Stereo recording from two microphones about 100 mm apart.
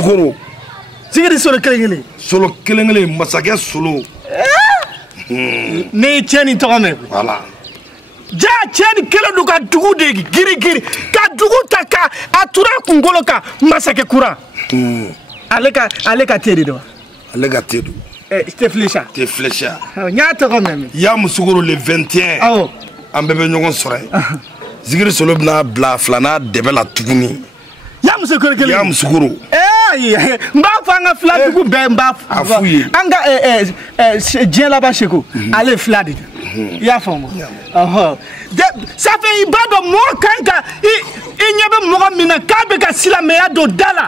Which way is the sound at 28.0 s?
35° right (ahead or behind).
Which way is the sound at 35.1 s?
20° left (ahead or behind).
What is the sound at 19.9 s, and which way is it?
Speech, 10° right (ahead or behind).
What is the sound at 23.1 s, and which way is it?
Speech, 10° left (ahead or behind).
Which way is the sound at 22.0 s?
5° left (ahead or behind).